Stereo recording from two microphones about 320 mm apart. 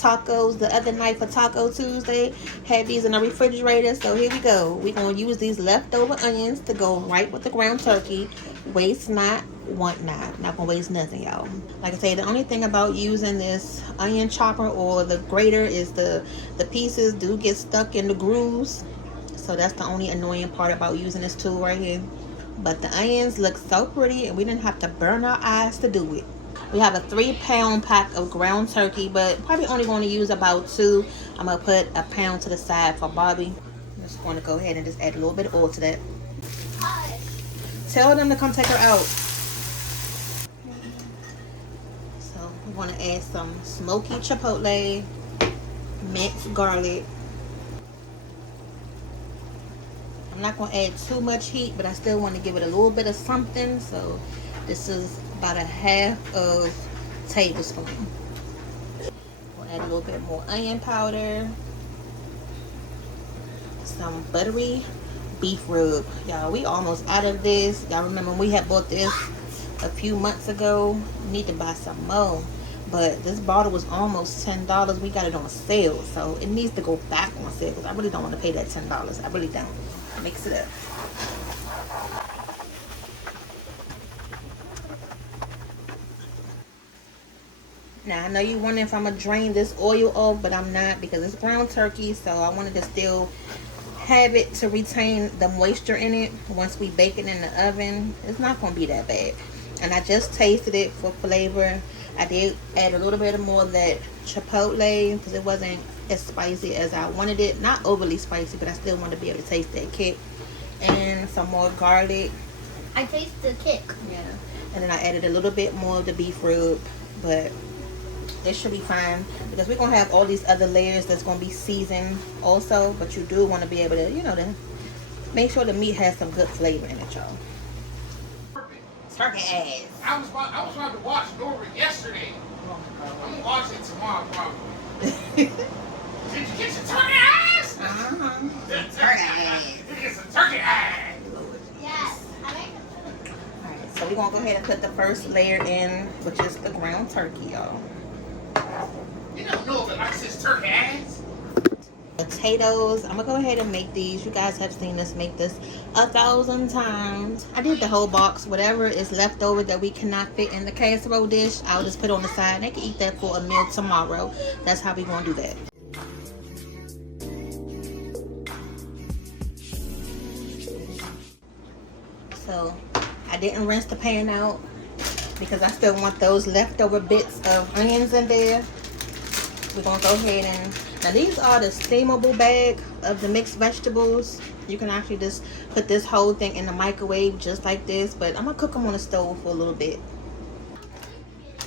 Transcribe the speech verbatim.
tacos the other night for Taco Tuesday. Had these in the refrigerator, so here we go. We're going to use these leftover onions to go right with the ground turkey. Waste not, want not. Not going to waste nothing, y'all. Like I say, the only thing about using this onion chopper or the grater is the, the pieces do get stuck in the grooves. So that's the only annoying part about using this tool right here. But the onions look so pretty, and we didn't have to burn our eyes to do it. We have a three pound pack of ground turkey, but probably only going to use about two. I'm going to put a pound to the side for Bobby. I'm just going to go ahead and just add a little bit of oil to that. Tell them to come take her out. So we want to add some smoky chipotle, minced garlic. I'm not going to add too much heat, but I still want to give it a little bit of something. So this is about a half of tablespoon. We'll add a little bit more onion powder. Some buttery beef rub. Y'all, we almost out of this. Y'all remember we had bought this a few months ago. We need to buy some more. But this bottle was almost ten dollars. We got it on sale. So it needs to go back on sale because I really don't want to pay that ten dollars. I really don't. Mix it up. Now I know you're wondering if I'm gonna drain this oil off, but I'm not, because it's ground turkey, so I wanted to still have it to retain the moisture in it once we bake it in the oven. It's not gonna be that bad. And I just tasted it for flavor. I did add a little bit more of that chipotle because it wasn't as spicy as I wanted it. Not overly spicy, but I still want to be able to taste that kick. And some more garlic. I taste the kick. Yeah. And then I added a little bit more of the beef rub, but this should be fine because we're gonna have all these other layers that's gonna be seasoned also. But you do want to be able to, you know, to make sure the meat has some good flavor in it, y'all. Turkey ass. I was about, I was trying to watch Norbert yesterday. Oh, I'm gonna watch it tomorrow probably. Did you get your turkey ass? Uh-huh. Turkey ass. Did you get some turkey ass? Yes. I like the Alright, so we're gonna go ahead and put the first layer in, which is the ground turkey, y'all. You don't know if it likes his turkey ass. Potatoes. I'm gonna go ahead and make these. You guys have seen us make this a thousand times. I did the whole box. Whatever is left over that we cannot fit in the casserole dish, I'll just put on the side and they can eat that for a meal tomorrow. That's how we gonna do that. So I didn't rinse the pan out because I still want those leftover bits of onions in there. We're gonna go ahead and, now these are the steamable bag of the mixed vegetables. You can actually just put this whole thing in the microwave just like this, but I'm gonna cook them on the stove for a little bit.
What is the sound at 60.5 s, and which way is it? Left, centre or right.
Speech, left.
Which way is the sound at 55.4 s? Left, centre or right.
Left.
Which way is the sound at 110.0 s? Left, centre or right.
Left.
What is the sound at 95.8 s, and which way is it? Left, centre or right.
A woman's voice, left.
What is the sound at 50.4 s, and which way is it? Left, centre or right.
Speech, centre.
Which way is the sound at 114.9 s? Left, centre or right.
Left.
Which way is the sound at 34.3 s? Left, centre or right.
Left.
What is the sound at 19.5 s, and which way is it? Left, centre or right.
A woman's voice, centre.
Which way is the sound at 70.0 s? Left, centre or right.
Left.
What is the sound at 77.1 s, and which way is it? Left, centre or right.
A woman's voice, centre.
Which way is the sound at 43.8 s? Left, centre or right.
Centre.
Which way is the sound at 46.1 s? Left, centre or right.
Centre.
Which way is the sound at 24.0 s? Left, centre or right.
Left.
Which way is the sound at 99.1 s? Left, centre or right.
Left.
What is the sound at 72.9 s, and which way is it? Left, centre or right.
A woman's voice, centre.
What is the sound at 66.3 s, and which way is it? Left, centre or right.
Speech, centre.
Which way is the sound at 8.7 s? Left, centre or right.
Left.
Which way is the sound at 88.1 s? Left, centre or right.
Left.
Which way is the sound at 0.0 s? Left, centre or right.
Left.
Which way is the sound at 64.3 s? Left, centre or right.
Centre.